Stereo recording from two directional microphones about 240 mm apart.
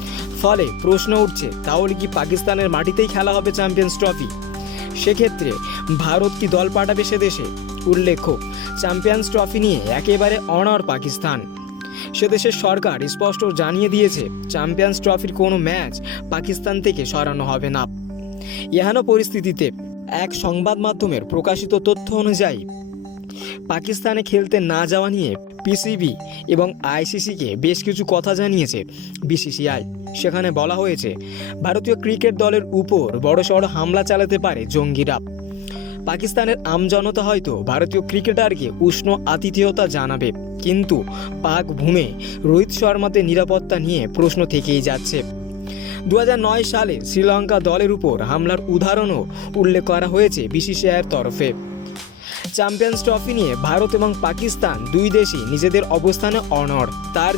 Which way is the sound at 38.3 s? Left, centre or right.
Left.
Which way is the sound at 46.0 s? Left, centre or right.
Left.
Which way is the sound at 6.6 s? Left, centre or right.
Left.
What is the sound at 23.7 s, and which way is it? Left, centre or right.
Speech, left.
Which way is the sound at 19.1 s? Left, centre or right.
Left.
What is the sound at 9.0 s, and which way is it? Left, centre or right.
Speech, left.